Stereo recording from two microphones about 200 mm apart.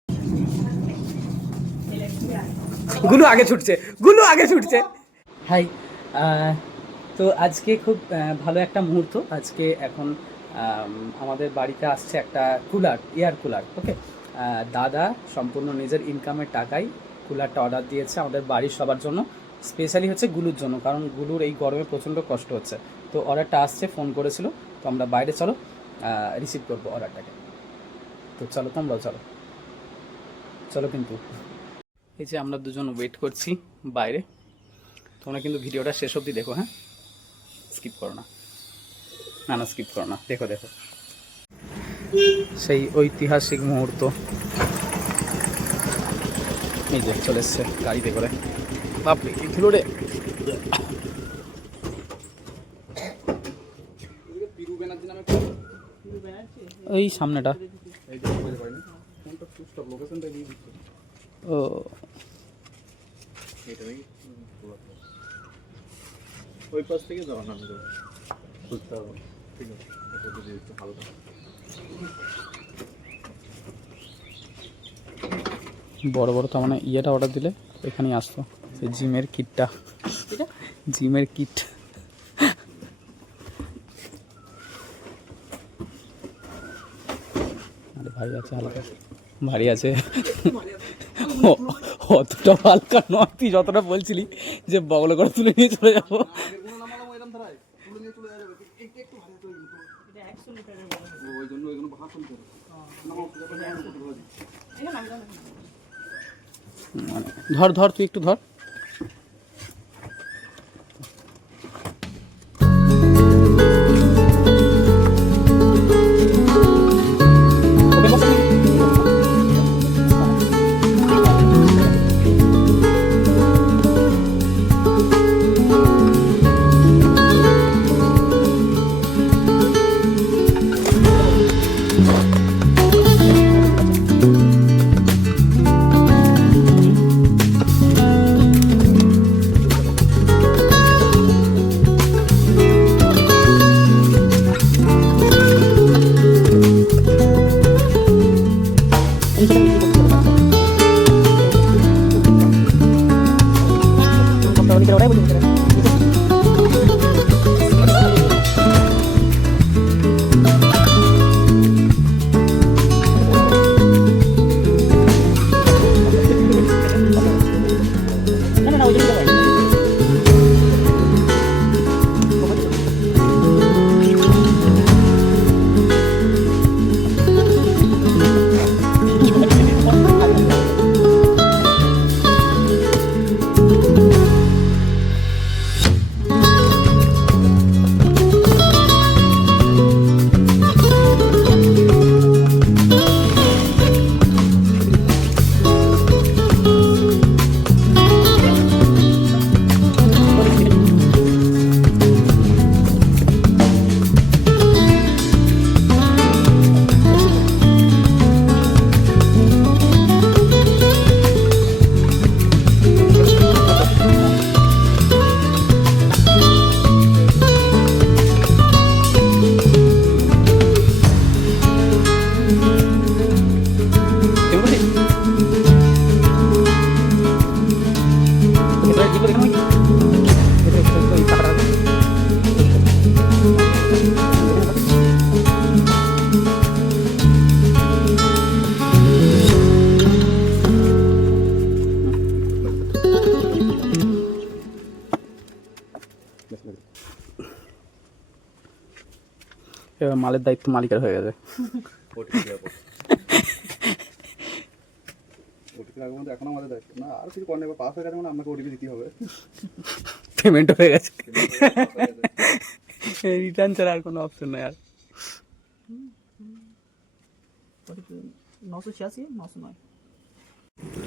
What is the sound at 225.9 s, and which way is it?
Music, centre (ahead or behind).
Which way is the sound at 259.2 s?
30° left (ahead or behind).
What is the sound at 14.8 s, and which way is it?
A man's voice, 15° left (ahead or behind).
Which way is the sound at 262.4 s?
15° left (ahead or behind).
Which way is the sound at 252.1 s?
15° left (ahead or behind).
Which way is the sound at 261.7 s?
Centre (ahead or behind).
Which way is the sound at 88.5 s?
30° left (ahead or behind).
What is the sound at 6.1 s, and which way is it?
A man's voice, 20° left (ahead or behind).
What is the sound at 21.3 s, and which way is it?
A man's voice, 15° left (ahead or behind).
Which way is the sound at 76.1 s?
30° left (ahead or behind).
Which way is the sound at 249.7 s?
5° left (ahead or behind).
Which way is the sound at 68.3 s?
40° right (ahead or behind).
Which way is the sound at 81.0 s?
25° left (ahead or behind).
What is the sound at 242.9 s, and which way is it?
Music, 5° right (ahead or behind).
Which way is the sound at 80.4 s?
25° left (ahead or behind).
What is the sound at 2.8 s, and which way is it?
A man's voice, 10° left (ahead or behind).